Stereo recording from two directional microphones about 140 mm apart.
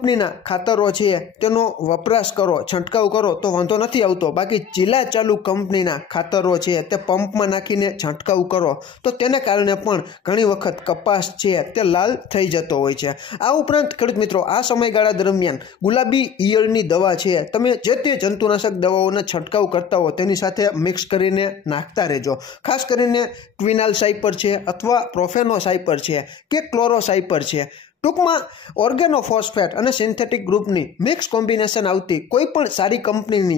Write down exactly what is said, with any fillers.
કંપનીના ખાતરો છે તેનો વપરાશ કરો, છંટકાવ કરો તો વાંધો નથી આવતો, બાકી ચીલા ચાલુ કંપનીના ખાતરો છે તે પંપમાં નાખીને છંટકાવ કરો તો તેને કારણે પણ ઘણી વખત કપાસ છે તે લાલ થઈ જતો હોય છે। આ ઉપરાંત ખેડૂત મિત્રો આ સમયગાળા દરમિયાન ગુલાબી ઈયળની દવા છે તમે જે તે જંતુનાશક દવાઓનો છંટકાવ કરતા હો તેની સાથે મિક્સ કરીને નાખતા રહેજો। ખાસ કરીને ક્વિનાલ સાઇપર છે અથવા પ્રોફેનો સાઇપર છે કે ક્લોરો સાઇપર છે, ટૂંકમાં ઓર્ગેનો ફોસ્ફેટ અને સિન્થેટિક ગ્રુપની મિક્સ કોમ્બિનેશન આવતી કોઈ પણ સારી કંપનીની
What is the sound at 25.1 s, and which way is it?
Speech, 55° left (ahead or behind).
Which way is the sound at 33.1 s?
30° left (ahead or behind).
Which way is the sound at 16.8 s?
35° left (ahead or behind).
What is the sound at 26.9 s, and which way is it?
Speech, 45° left (ahead or behind).